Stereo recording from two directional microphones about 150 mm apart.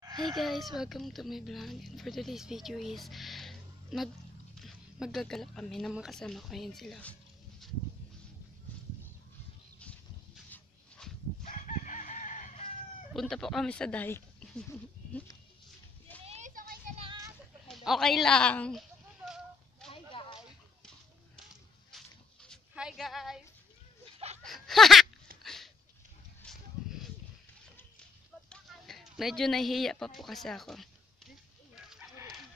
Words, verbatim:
Hi guys, welcome to my vlog. And for today's video is mag maggagala kami ng mga kasama ko. Ayan sila. Punta po kami sa dike. Okay lang. Hi guys. Hi guys. Medyo nahihiya pa po kasi ako.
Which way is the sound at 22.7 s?
5° right (ahead or behind).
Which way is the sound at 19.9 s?
35° left (ahead or behind).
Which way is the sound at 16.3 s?
60° right (ahead or behind).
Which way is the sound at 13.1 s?
5° left (ahead or behind).